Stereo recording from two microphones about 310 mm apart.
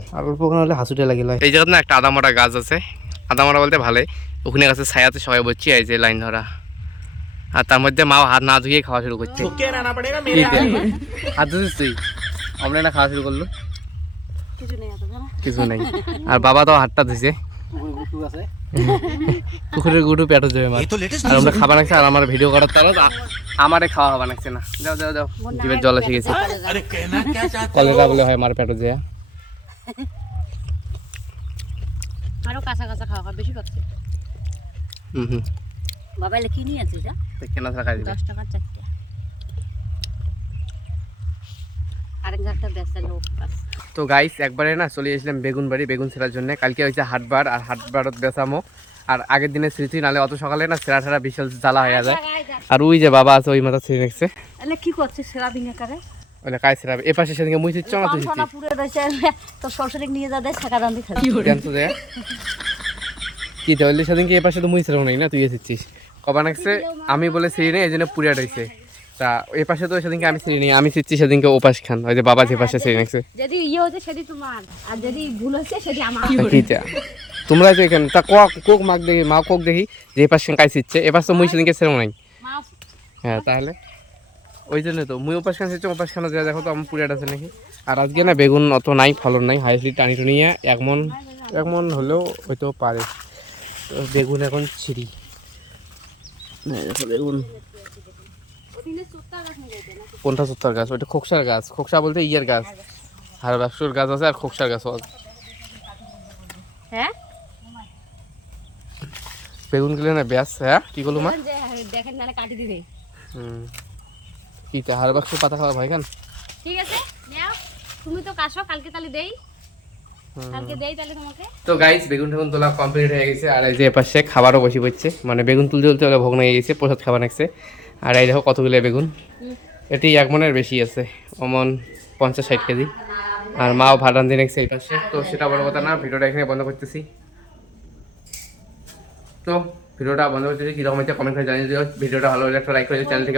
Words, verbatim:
আর অল্প ওখানে হলে হাসুটে লাগিল। এই জায়গাতে না একটা আদামরা গাছ আছে, আদামরা বলতে ভালোই, ওখানে গাছের ছায়াতে সবাই বসছি, এই যে লাইন ধরা। আর তার মধ্যে মাও হাত না ধুয়ে খাওয়া শুরু করছে। হাত ধুছিস তুই? আমরা না খাওয়া শুরু করলো, কিছু নাই। আর বাবা তো হাতটা ধুইছে, পুকুরের গুটু পেটো যাবে মাছ। আর আমরা খাবার নাকছে, আর আমার ভিডিও করার তার আমারে খাওয়া হবা নাকছে না। যাও যাও যাও, জিভের জল এসে গেছে। কলেরা বলে হয় আমার পেটো যায়। আরো কাঁচা কাঁচা খাওয়া বেশি পাচ্ছে। হুম হুম, বাবা কি নিয়ে আছে? যা কেনা টাকা দিবে, দশ টাকা চারটে। তো গাইস একবারে না চলে এসেছিলাম বেগুন বাড়ি বেগুন ছেড়ার জন্য। কালকে হয়েছে হাটবার, আর হাটবারত বেচামো। আর আগের দিনে স্মৃতি নালে অত সকালে না সেরা সেরা বিশাল জ্বালা হয়ে যায়। আর ওই যে বাবা আছে ওই মাথা ছিঁড়ে নিচ্ছে। কি করছে সেরা ভিঙে করে? ওলে কাই সেরা এ পাশে সেদিকে মুই ছিচ্ছ না তুই ছিচ্ছিস? পুরো রইছে তো সরসরিক নিয়ে যা দে ছাকা দান দি খালি। কি কেন তো দে? কি তাহলে সেদিনকে এ পাশে তো মুই ছিড়ো নাই না, তুই ছিচ্ছিস। কবা নাকছে আমি বলে ছিঁড়ে নেই, এইজন্য পুরিয়া রইছে। তা এই পাশে তো সেদিনকে আমি ছিঁড়ি নিই, আমি ছিচ্ছি সেদিনকে ও পাশ খান। ওই যে বাবা যে পাশে ছিঁড়ে নিচ্ছে। যদি ইয়ে হচ্ছে সেদি তোমার, আর যদি ভুল হচ্ছে সেদি আমার। কিটা তোমরা তো এখানে তা কোক কোক মাগ দেখি, মা কোক দেখি যে পাশে কাই ছিচ্ছে, এ পাশে মুই সেদিনকে ছিড়ো নাই। হ্যাঁ তাহলে ওই জন্য তো মুই ওপাশ খান ছিচ্ছি, ওপাশ খানা দেওয়া দেখো তো আমার পুরিয়াটা আছে নাকি। আর আজকে না বেগুন অত নাই, ফলন নাই, হাইস্টলি টানি টুনিয়ে এক মন এক মন হলেও হয়তো পারে। তো বেগুন এখন ছিঁড়ি বেগুন। কোনটা সুতার গাছ? ওইটা খোকসার গাছ। খোকসা বলতে ইয়ের গাছ, আর বাক্সর গাছ আছে, আর খোকসার গাছ আছে। হ্যাঁ বেগুন গুলো না ব্যাস। হ্যাঁ কি করলো মা? দেখেন না কাটি দিবে। হুম কি তা হার বাক্স পাতা খাওয়া ভাই কেন? ঠিক আছে নাও, তুমি তো কাছো, কালকে তাহলে দেই, কালকে দেই তাহলে তোমাকে। তো গাইস বেগুন ঠাকুন তোলা কমপ্লিট হয়ে গেছে। আর এই যে পাশে খাবারও বসে পড়ছে, মানে বেগুন তুলতে তুলতে ওরা ভোগ নিয়ে গেছে, প্রসাদ খাবার নাকছে। আর এই দেখো কতগুলো বেগুন, এটি এক মনের বেশি আছে, অমন পঞ্চাশ ষাট কেজি। আর মাও ভাত রান্ধি নাকছে এই পাশে। তো সেটা বড় কথা না, ভিডিওটা এখানে বন্ধ করতেছি। তো ভিডিওটা বন্ধ করতেছি, কীরকম হয়েছে কমেন্ট করে জানিয়ে দিও। ভিডিওটা ভালো হলে একটা লাইক করে চ্যানেল থেকে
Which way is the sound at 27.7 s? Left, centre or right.
Centre.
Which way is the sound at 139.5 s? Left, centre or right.
Centre.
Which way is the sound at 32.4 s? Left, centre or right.
Centre.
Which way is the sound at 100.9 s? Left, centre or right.
Centre.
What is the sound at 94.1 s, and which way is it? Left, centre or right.
Speech, centre.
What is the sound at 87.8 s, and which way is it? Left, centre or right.
Speech, centre.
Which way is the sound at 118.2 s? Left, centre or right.
Centre.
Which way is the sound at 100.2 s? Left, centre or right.
Centre.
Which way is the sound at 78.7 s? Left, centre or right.
Centre.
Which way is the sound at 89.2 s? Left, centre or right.
Centre.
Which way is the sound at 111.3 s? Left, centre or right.
Right.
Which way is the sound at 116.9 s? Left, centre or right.
Right.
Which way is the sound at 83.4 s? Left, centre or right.
Right.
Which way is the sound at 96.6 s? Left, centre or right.
Centre.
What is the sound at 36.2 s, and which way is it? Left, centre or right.
Speech, right.